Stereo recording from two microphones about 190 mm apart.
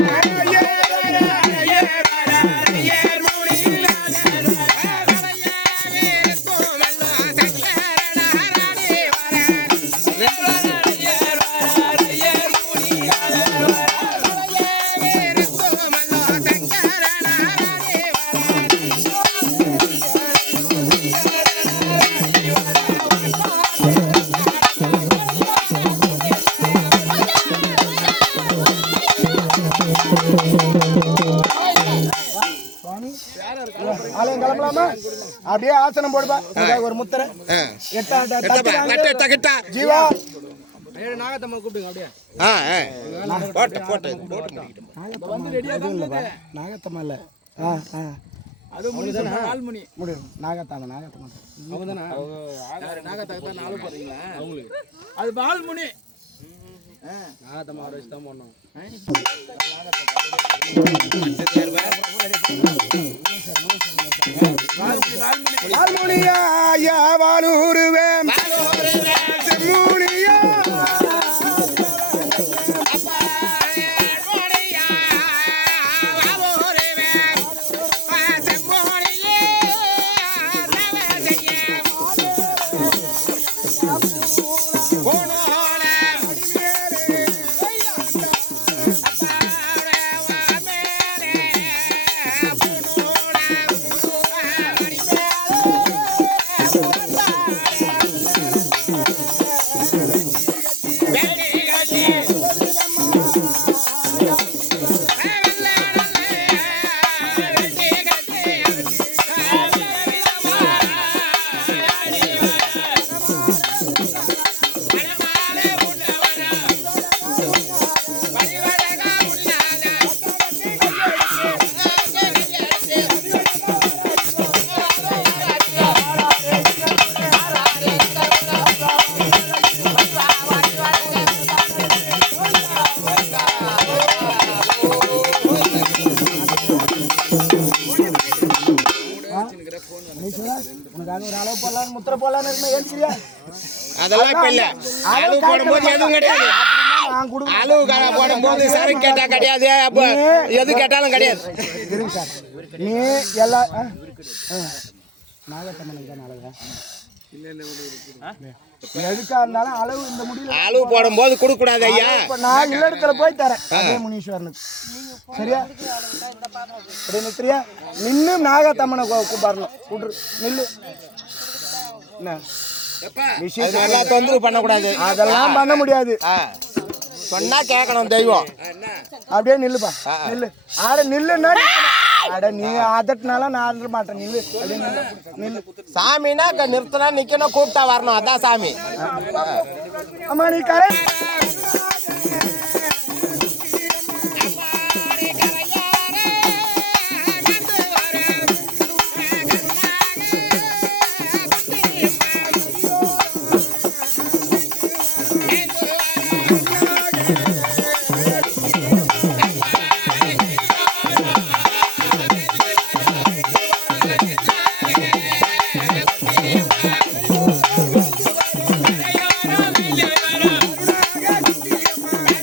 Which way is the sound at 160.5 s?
50° right (ahead or behind).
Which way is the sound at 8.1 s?
60° right (ahead or behind).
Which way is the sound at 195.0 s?
45° right (ahead or behind).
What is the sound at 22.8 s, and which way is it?
Music, 30° right (ahead or behind).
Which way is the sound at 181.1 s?
5° left (ahead or behind).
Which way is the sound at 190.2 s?
10° left (ahead or behind).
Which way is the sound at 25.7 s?
15° right (ahead or behind).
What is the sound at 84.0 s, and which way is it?
Music, 60° left (ahead or behind).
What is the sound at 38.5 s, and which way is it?
A man's voice, 70° right (ahead or behind).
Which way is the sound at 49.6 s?
40° right (ahead or behind).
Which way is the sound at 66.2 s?
45° right (ahead or behind).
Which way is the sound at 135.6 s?
40° left (ahead or behind).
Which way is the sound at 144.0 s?
65° right (ahead or behind).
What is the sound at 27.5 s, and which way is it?
Music, 35° right (ahead or behind).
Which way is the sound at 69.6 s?
65° right (ahead or behind).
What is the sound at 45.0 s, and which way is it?
Speech, 35° right (ahead or behind).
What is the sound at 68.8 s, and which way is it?
Music, 45° right (ahead or behind).